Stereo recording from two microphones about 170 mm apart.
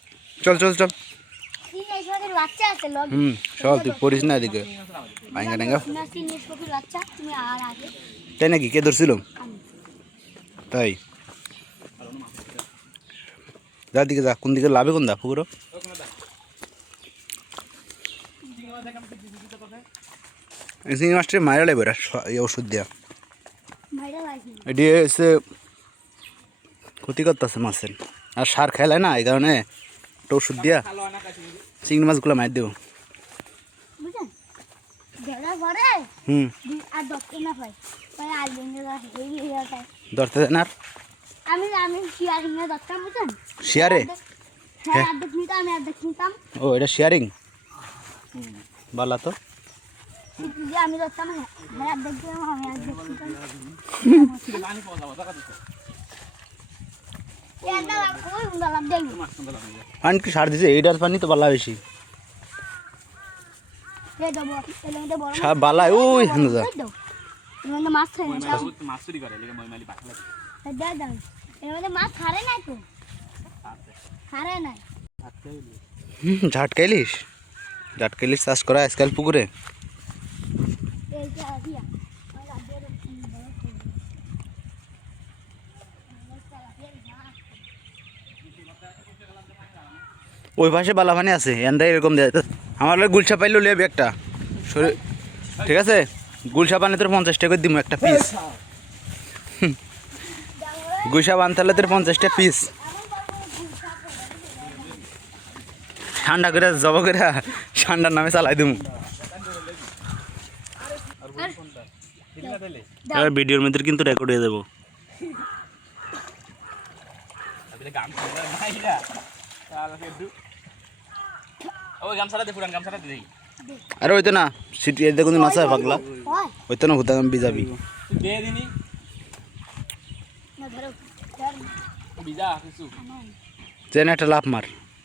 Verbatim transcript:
চল চল চল হুম চল তুই পড়িস না এদিকে ভাঙ্গা টাঙ্গা তাই নাকি কে ধরছিল তাই যা দিকে যা কোন দিকে লাভে কোন দা পুকুরো চিংড়ি মাছটা মাইরা লাগবে ওষুধ দেওয়া এটি এসে ক্ষতি করতেছে মাছের আর সার খেলায় না এই কারণে একটা ওষুধ দিয়া চিংড়ি মাছগুলো মার দেবো হুম ধরতে দেন আর শেয়ারে ও এটা শেয়ারিং ভালো তো আমি ধরতাম হ্যাঁ পানি কি সার দিছে এইটার পানি তো বালা বেশি বালা ওই ঝাটকাইলিস ঝাটকাইলিস চাষ করা আজকাল পুকুরে ওই পাশে বালা পানি আছে এন্দাই এরকম দেয় আমার গুলশা পাইলো লেবে একটা ঠিক আছে গুলশা পানি তোর পঞ্চাশ টাকা দিব একটা পিস গুলশা বানতালে তোর পঞ্চাশটা পিস ঠান্ডা করে জব করে ঠান্ডার নামে চালাই দিব ভিডিওর মধ্যে কিন্তু রেকর্ড হয়ে যাবো আরে হইতো না সিটি দেখুন মাছ আছে পাগলা হইতো না হুতাম বিজাবি দে দিনি না ধরো বিজা কিছু চেন একটা লাফ মার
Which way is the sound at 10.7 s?
10° left (ahead or behind).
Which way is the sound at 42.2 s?
20° left (ahead or behind).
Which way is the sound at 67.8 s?
35° left (ahead or behind).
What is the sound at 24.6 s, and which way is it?
Speech, 5° right (ahead or behind).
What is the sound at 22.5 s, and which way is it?
Speech, 20° left (ahead or behind).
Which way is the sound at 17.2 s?
Centre (ahead or behind).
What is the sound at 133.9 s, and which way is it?
Speech, 5° left (ahead or behind).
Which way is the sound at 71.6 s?
30° left (ahead or behind).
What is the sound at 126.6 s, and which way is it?
Speech, 20° left (ahead or behind).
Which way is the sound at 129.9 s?
10° left (ahead or behind).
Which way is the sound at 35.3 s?
50° left (ahead or behind).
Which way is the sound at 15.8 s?
20° left (ahead or behind).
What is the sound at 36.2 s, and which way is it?
Speech, 10° left (ahead or behind).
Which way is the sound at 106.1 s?
5° left (ahead or behind).